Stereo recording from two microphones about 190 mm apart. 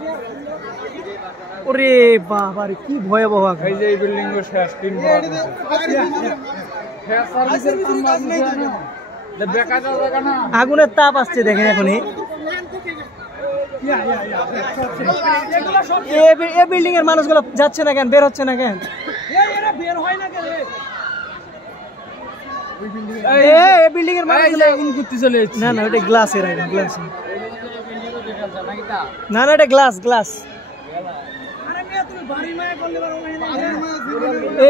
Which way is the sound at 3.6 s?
45° left (ahead or behind).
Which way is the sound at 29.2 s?
15° left (ahead or behind).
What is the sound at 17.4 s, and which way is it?
Speech, 10° left (ahead or behind).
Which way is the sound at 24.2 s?
50° left (ahead or behind).